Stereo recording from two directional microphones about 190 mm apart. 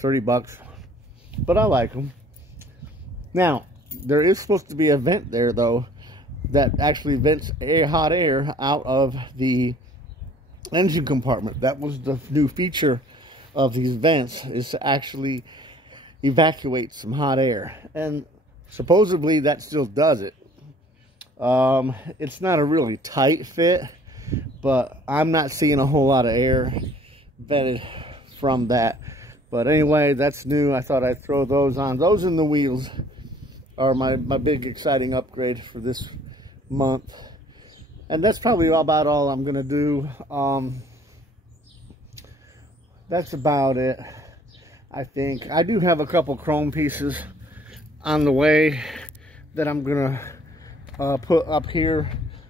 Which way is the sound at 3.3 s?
10° right (ahead or behind).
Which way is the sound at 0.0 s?
15° right (ahead or behind).